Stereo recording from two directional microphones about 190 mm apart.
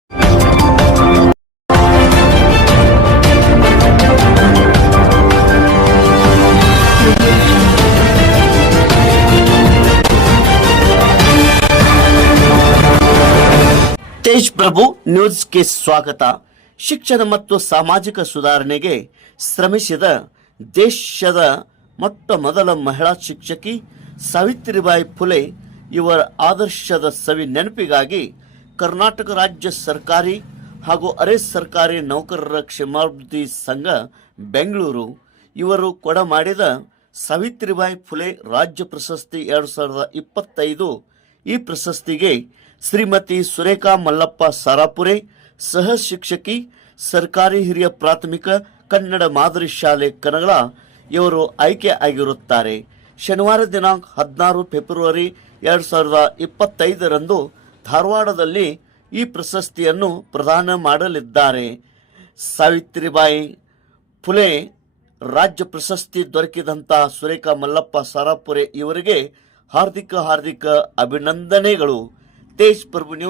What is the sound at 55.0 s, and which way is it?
Speech, 35° right (ahead or behind).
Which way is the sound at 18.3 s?
35° right (ahead or behind).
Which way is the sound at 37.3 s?
40° right (ahead or behind).